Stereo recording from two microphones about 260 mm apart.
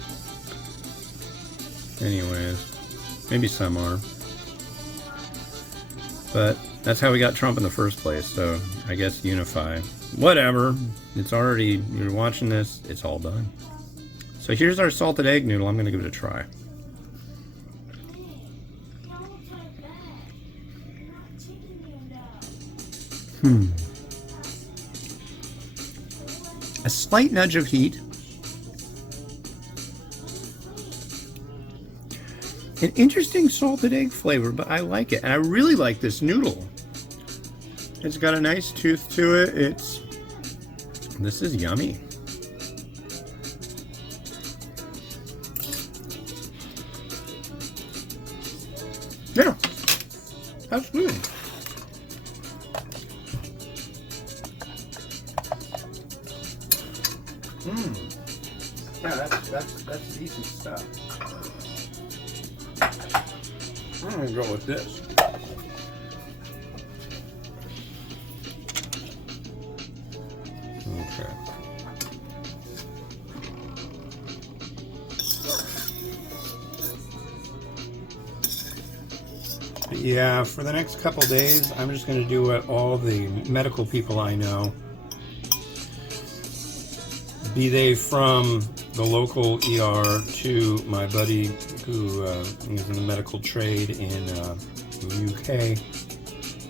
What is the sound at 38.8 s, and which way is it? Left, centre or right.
Speech, centre.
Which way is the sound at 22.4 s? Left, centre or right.
Right.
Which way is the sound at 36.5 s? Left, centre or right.
Right.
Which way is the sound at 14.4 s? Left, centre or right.
Centre.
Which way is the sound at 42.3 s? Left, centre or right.
Right.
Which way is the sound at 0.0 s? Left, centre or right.
Right.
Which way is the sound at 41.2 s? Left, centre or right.
Centre.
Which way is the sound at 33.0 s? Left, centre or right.
Centre.